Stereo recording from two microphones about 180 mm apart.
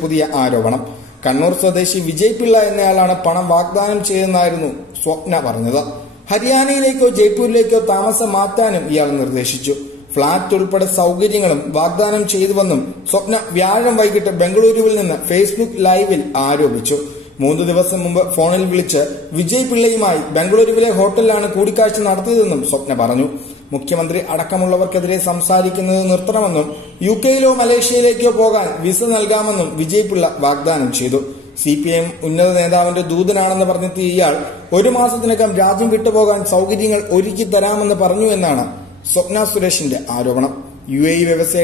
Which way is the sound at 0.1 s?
40° left (ahead or behind).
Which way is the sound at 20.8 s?
35° left (ahead or behind).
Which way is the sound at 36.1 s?
35° left (ahead or behind).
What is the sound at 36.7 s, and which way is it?
A man's voice, 45° left (ahead or behind).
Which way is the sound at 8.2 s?
35° left (ahead or behind).